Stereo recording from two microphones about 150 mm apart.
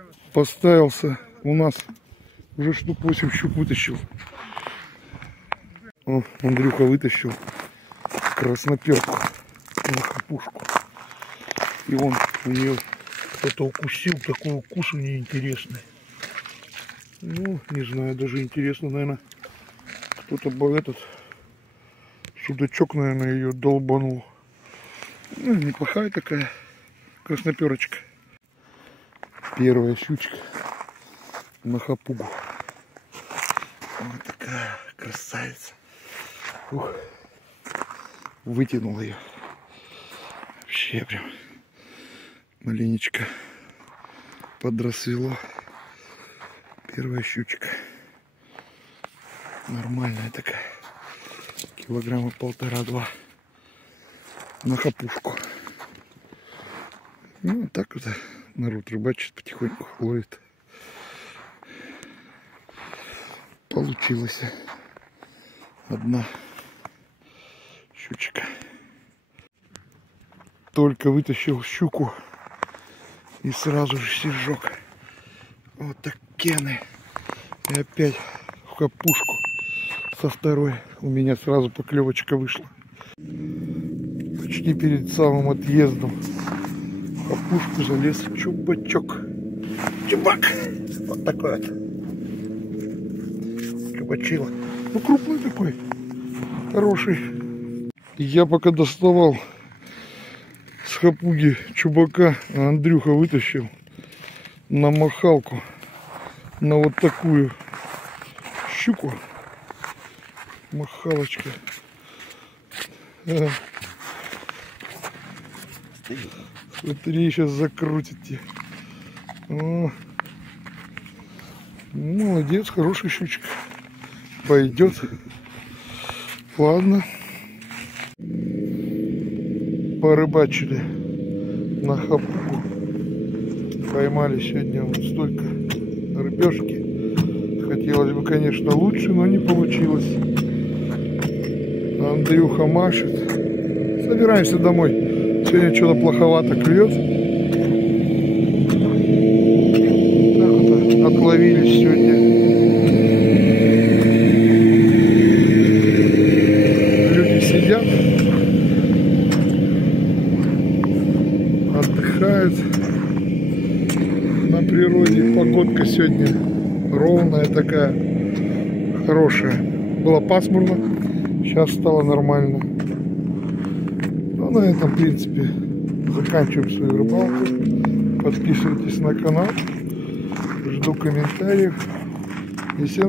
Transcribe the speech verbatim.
Поставился у нас. Уже штук восемь щук вытащил. О, Андрюха вытащил красноперку на хапушку. И он у нее кто-то укусил. Такой укус у нее интересный. Ну, не знаю, даже интересно, наверное, кто-то бы этот судачок, наверное, ее долбанул. Ну, неплохая такая красноперочка. Первая щучка на хапугу. Вот такая красавица. Ух. Вытянул ее. Вообще прям маленечко подрасцвело. Первая щучка. Нормальная такая. Килограмма полтора-два. На хапушку. Ну, так вот народ рыбачит, потихоньку ловит. Получилась одна щучка. Только вытащил щуку и сразу же сержок. Вот такие. И опять в хапушку. Со второй у меня сразу поклевочка вышла. Почти перед самым отъездом в хапушку залез чубачок. Чубак. Вот такой вот. Чубачило. Ну, крупный такой. Хороший. Я пока доставал с хапуги чубака, а Андрюха вытащил на махалку на вот такую щуку. Махалочка. А. Смотри, сейчас закрутите. О. Молодец, хорошая щучка. Пойдет. Ладно. Порыбачили на хапугу. Поймали сегодня вот столько рыбешки. Хотелось бы, конечно, лучше, но не получилось. Андрюха машет. Собираемся домой. Сегодня что-то плоховато клюет. Так вот отловились сегодня. Люди сидят, отдыхают на природе. Погодка сегодня ровная такая, хорошая. Было пасмурно. Сейчас стало нормально. Ну, на этом, в принципе, заканчиваем свою рыбалку. Подписывайтесь на канал. Жду комментариев. И всем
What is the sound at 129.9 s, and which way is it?
Speech, 5° left (ahead or behind).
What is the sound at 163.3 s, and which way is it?
Vehicle, 80° left.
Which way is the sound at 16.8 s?
70° right (ahead or behind).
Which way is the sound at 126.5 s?
5° left (ahead or behind).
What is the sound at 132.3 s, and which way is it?
Boat, centre (ahead or behind).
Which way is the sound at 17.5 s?
5° left (ahead or behind).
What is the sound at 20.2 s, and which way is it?
Speech, 10° left (ahead or behind).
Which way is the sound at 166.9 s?
15° left (ahead or behind).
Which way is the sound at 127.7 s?
45° left (ahead or behind).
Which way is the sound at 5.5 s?
10° right (ahead or behind).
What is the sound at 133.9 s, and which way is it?
Speech, 10° left (ahead or behind).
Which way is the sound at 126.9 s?
15° left (ahead or behind).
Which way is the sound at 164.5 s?
35° left (ahead or behind).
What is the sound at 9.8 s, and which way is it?
Speech, centre (ahead or behind).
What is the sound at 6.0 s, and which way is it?
Speech, 10° left (ahead or behind).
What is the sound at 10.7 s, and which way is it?
Walk, 5° right (ahead or behind).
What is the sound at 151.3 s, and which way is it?
Vehicle, 75° left (ahead or behind).